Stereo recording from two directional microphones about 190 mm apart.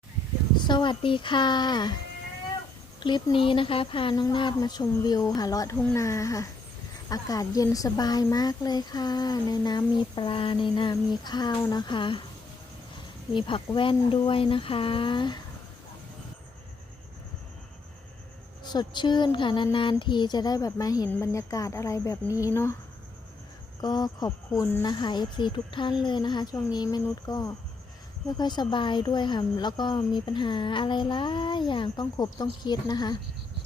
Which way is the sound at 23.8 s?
20° left (ahead or behind).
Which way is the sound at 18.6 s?
20° left (ahead or behind).